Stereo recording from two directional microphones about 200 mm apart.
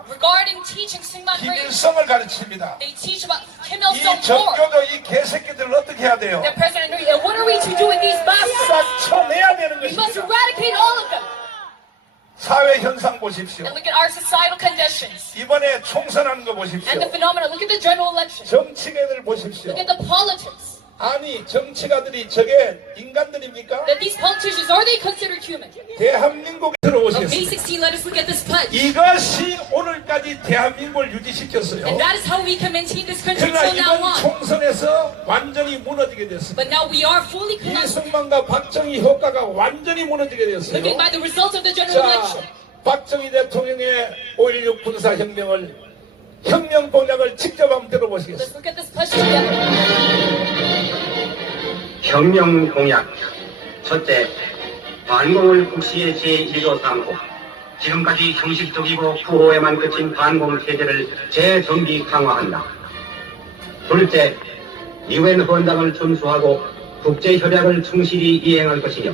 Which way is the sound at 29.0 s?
10° right (ahead or behind).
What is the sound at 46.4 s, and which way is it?
A man's voice, 15° right (ahead or behind).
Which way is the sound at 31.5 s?
20° right (ahead or behind).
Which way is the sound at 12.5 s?
15° right (ahead or behind).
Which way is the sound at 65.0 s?
20° right (ahead or behind).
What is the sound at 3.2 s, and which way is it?
Speech, 25° right (ahead or behind).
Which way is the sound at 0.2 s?
25° right (ahead or behind).